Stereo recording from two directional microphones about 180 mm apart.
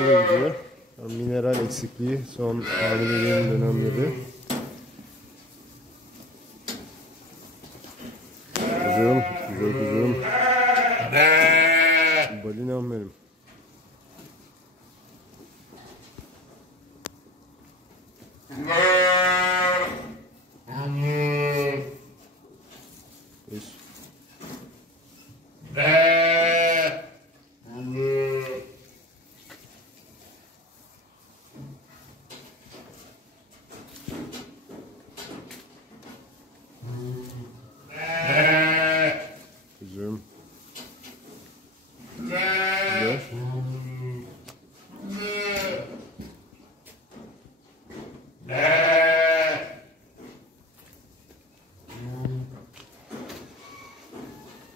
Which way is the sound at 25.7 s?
30° right (ahead or behind).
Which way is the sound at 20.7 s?
45° right (ahead or behind).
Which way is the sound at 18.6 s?
25° left (ahead or behind).